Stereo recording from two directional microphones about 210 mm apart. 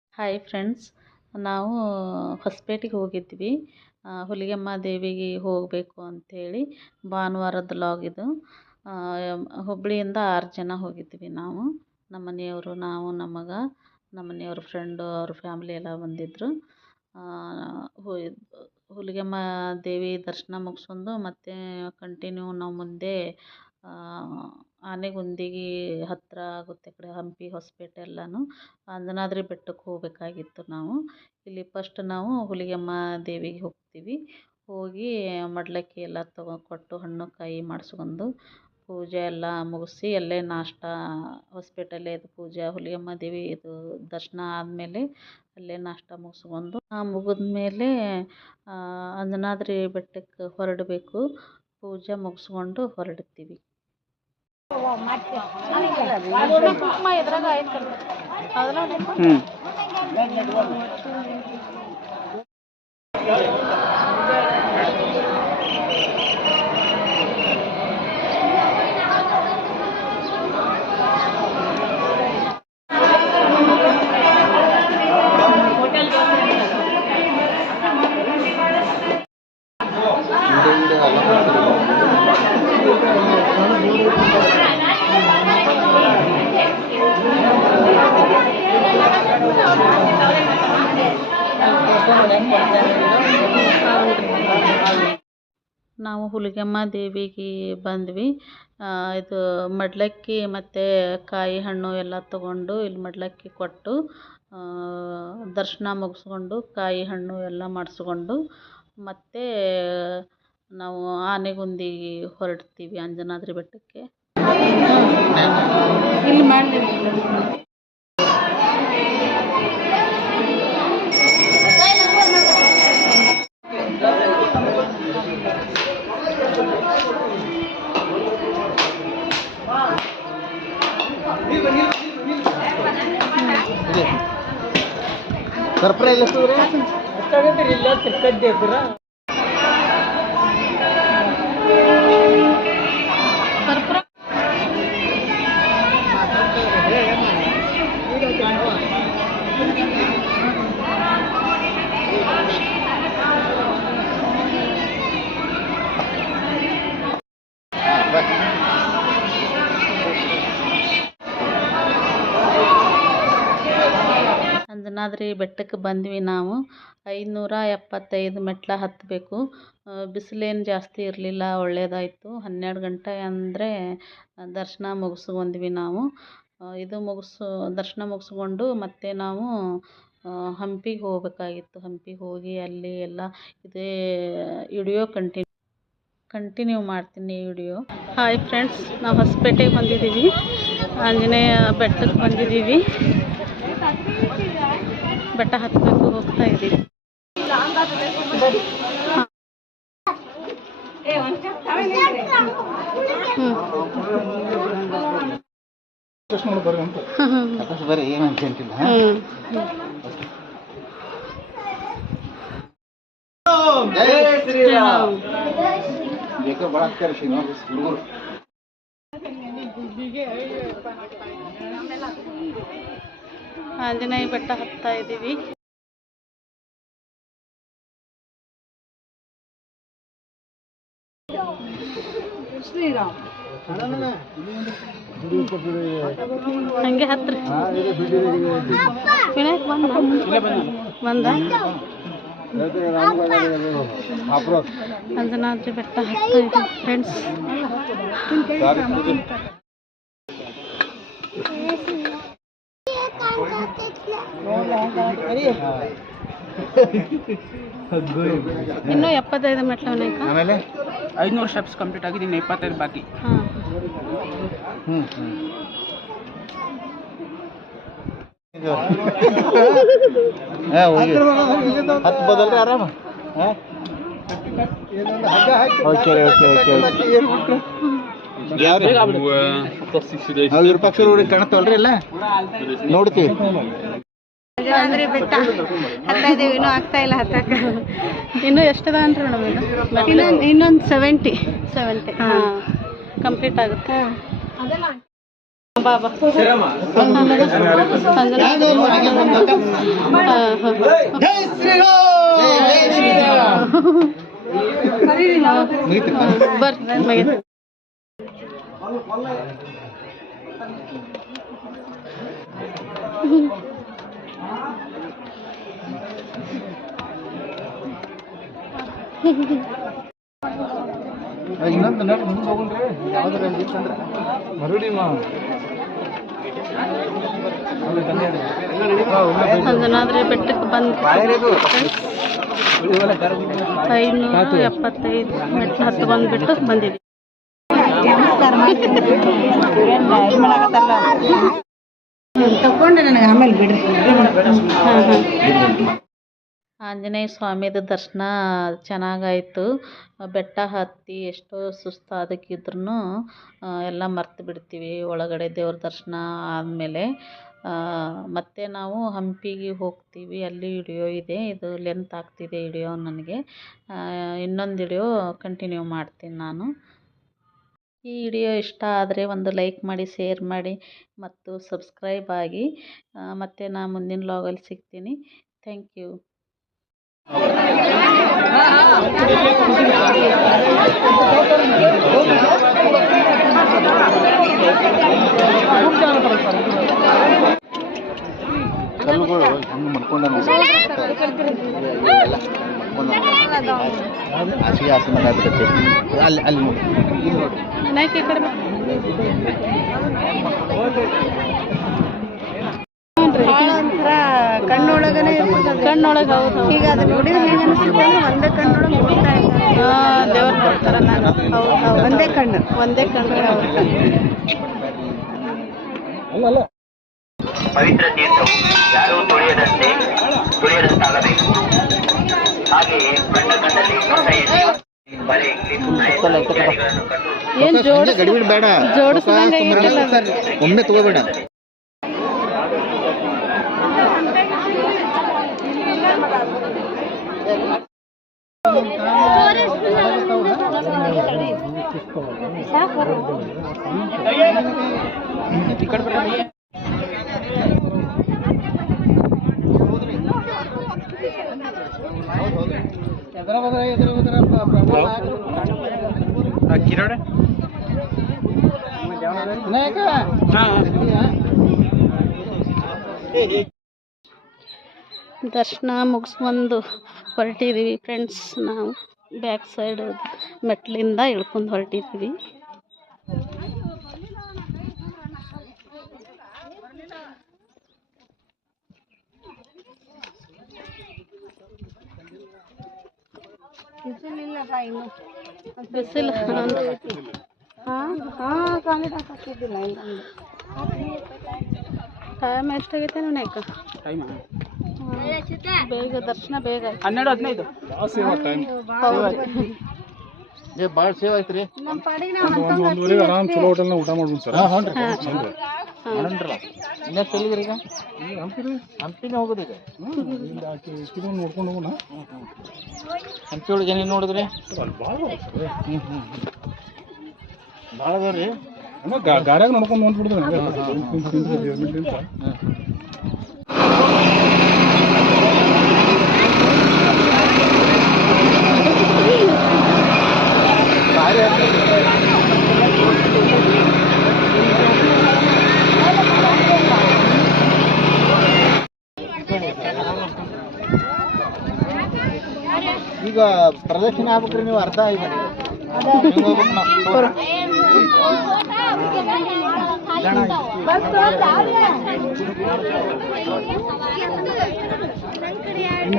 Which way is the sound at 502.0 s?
40° right (ahead or behind).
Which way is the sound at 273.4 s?
35° left (ahead or behind).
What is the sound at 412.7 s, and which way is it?
Speech, 15° left (ahead or behind).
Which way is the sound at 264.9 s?
45° left (ahead or behind).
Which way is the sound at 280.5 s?
35° left (ahead or behind).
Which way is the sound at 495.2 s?
50° left (ahead or behind).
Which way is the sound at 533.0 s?
45° left (ahead or behind).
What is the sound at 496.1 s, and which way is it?
Speech, 15° left (ahead or behind).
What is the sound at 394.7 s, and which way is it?
Speech, 40° left (ahead or behind).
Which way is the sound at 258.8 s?
Centre (ahead or behind).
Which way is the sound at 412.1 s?
10° right (ahead or behind).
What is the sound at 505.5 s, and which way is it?
Chatter, 15° left (ahead or behind).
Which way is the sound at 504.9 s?
Centre (ahead or behind).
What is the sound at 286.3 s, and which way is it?
A woman's voice, 5° left (ahead or behind).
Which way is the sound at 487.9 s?
10° right (ahead or behind).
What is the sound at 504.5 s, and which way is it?
Speech, 20° right (ahead or behind).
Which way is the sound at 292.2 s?
10° left (ahead or behind).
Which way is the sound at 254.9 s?
25° right (ahead or behind).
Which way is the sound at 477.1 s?
Centre (ahead or behind).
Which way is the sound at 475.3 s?
20° left (ahead or behind).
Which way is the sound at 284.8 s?
5° left (ahead or behind).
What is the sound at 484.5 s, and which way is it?
Speech, 40° right (ahead or behind).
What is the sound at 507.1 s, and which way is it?
Speech, 20° left (ahead or behind).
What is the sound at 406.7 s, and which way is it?
Speech, 15° right (ahead or behind).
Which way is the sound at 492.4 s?
15° left (ahead or behind).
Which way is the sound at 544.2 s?
20° left (ahead or behind).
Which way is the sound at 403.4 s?
25° right (ahead or behind).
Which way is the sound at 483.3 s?
15° left (ahead or behind).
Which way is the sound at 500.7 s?
45° left (ahead or behind).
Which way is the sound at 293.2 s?
5° right (ahead or behind).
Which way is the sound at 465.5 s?
Centre (ahead or behind).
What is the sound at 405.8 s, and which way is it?
Speech, 5° left (ahead or behind).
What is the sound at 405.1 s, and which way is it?
Speech, 15° right (ahead or behind).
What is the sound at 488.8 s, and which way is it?
Speech, 15° left (ahead or behind).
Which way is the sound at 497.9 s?
50° right (ahead or behind).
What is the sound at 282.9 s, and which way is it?
Speech, 30° left (ahead or behind).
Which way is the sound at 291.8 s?
15° right (ahead or behind).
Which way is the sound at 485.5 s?
5° left (ahead or behind).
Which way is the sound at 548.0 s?
55° right (ahead or behind).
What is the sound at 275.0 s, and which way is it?
Speech, 35° left (ahead or behind).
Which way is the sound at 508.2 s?
50° left (ahead or behind).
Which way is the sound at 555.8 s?
55° right (ahead or behind).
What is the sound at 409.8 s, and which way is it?
Speech, 5° left (ahead or behind).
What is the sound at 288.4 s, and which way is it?
A woman's voice, 10° right (ahead or behind).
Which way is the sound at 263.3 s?
5° left (ahead or behind).